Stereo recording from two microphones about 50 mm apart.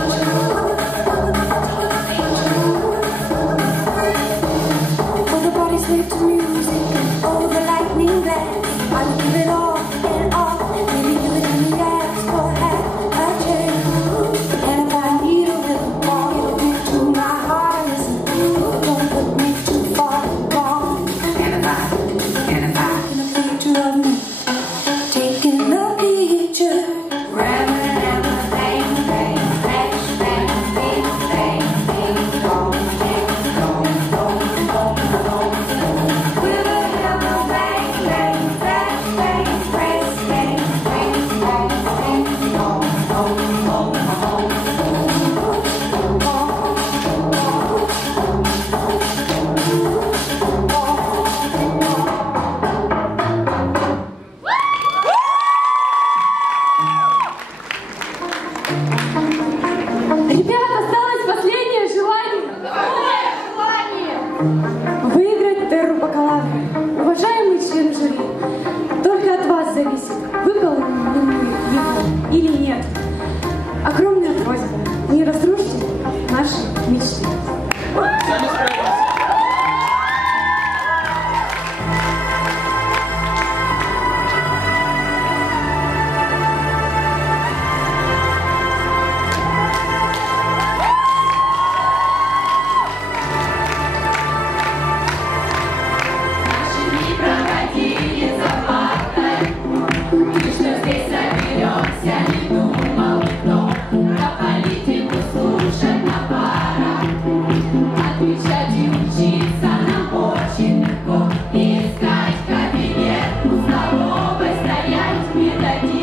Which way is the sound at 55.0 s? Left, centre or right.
Centre.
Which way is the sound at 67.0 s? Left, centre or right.
Left.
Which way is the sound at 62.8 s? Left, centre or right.
Centre.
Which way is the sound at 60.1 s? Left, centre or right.
Left.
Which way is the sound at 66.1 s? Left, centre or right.
Left.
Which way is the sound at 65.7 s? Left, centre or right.
Centre.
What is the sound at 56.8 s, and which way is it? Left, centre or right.
Music, centre.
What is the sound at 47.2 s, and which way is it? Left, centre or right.
Music, left.